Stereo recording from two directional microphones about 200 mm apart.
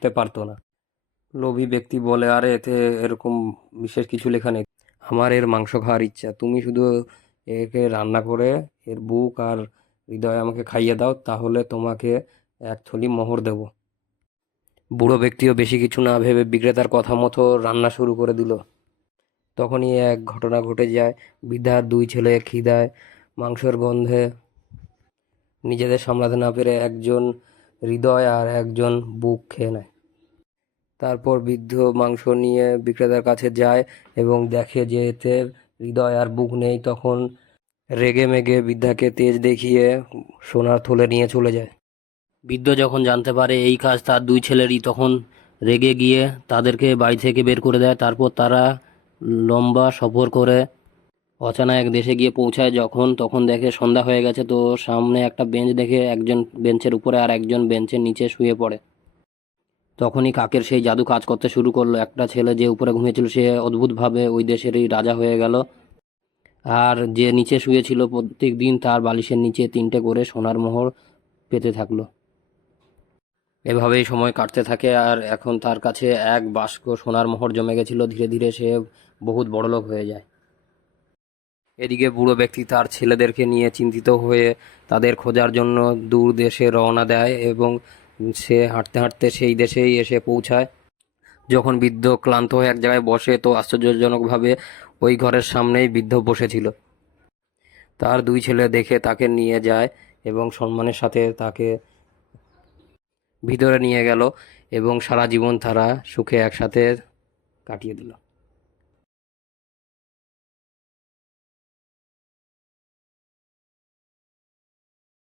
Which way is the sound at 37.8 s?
50° left (ahead or behind).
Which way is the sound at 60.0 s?
30° left (ahead or behind).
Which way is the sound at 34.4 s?
30° left (ahead or behind).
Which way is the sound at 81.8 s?
50° left (ahead or behind).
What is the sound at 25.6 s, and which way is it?
Speech, 45° left (ahead or behind).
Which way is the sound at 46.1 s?
40° left (ahead or behind).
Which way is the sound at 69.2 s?
25° left (ahead or behind).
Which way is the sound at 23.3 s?
45° left (ahead or behind).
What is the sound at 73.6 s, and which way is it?
Speech, 45° left (ahead or behind).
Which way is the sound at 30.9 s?
55° left (ahead or behind).